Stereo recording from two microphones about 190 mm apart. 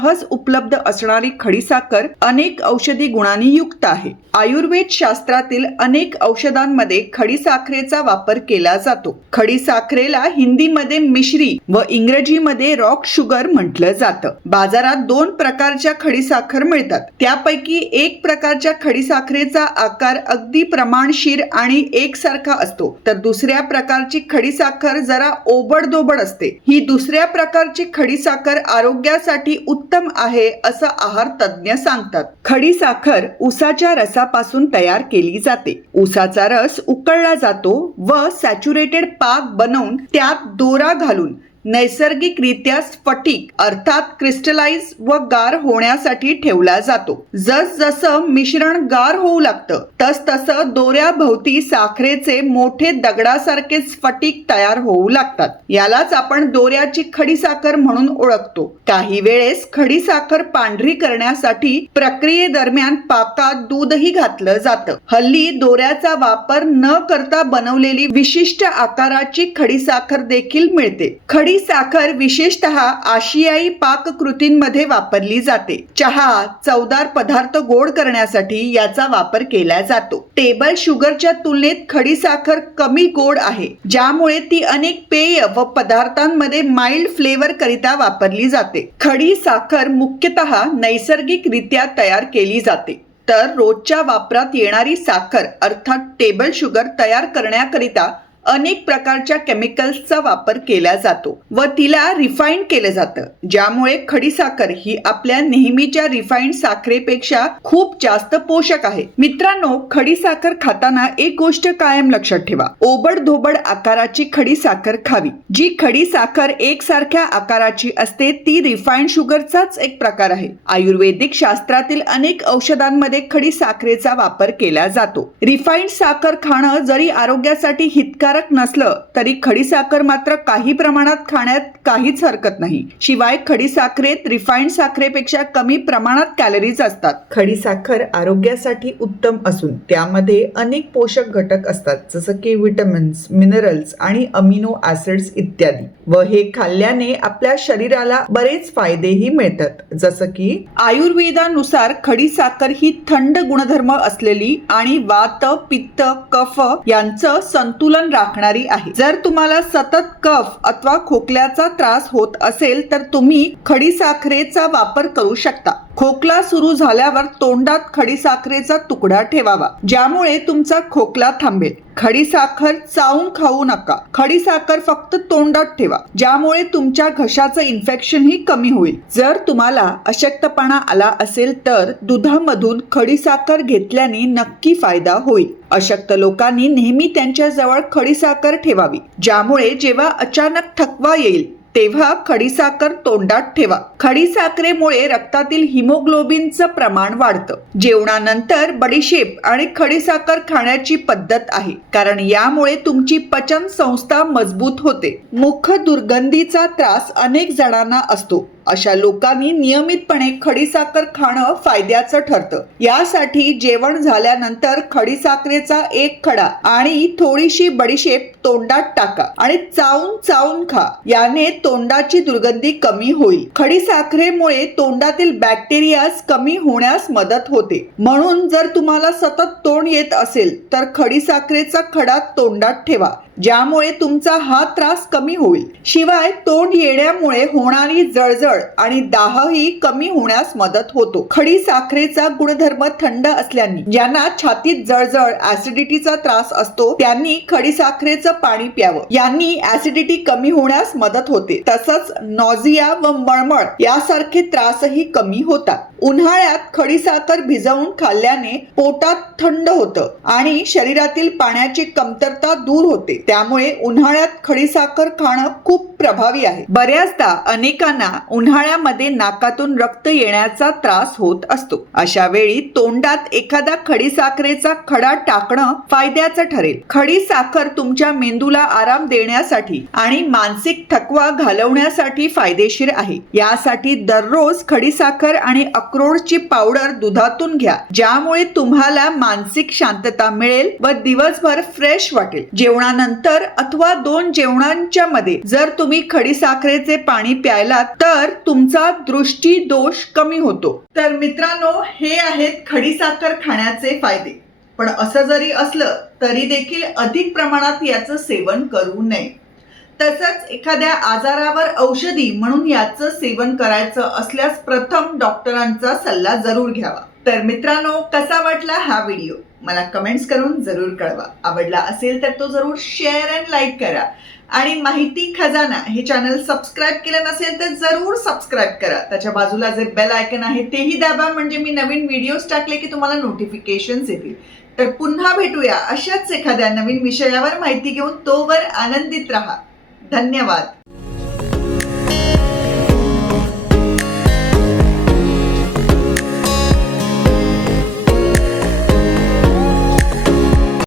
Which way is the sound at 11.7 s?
15° left (ahead or behind).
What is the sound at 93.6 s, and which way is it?
Speech, centre (ahead or behind).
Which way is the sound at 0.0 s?
15° left (ahead or behind).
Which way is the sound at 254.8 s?
20° left (ahead or behind).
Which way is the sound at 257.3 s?
20° left (ahead or behind).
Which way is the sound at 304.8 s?
5° left (ahead or behind).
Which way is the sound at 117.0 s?
10° left (ahead or behind).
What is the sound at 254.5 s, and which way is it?
A woman's voice, 40° left (ahead or behind).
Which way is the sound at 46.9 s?
Centre (ahead or behind).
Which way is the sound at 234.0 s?
10° left (ahead or behind).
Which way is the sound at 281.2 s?
5° left (ahead or behind).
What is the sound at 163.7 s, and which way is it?
A woman's voice, 15° left (ahead or behind).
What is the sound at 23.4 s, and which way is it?
A woman's voice, centre (ahead or behind).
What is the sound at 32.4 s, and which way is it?
A woman's voice, 10° left (ahead or behind).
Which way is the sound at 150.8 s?
15° left (ahead or behind).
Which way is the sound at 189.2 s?
Centre (ahead or behind).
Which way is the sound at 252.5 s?
15° left (ahead or behind).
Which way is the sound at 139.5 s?
5° right (ahead or behind).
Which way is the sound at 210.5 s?
10° left (ahead or behind).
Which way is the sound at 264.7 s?
35° left (ahead or behind).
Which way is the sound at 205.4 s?
25° left (ahead or behind).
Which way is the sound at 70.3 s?
5° left (ahead or behind).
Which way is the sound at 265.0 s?
15° left (ahead or behind).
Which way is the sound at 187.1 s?
15° left (ahead or behind).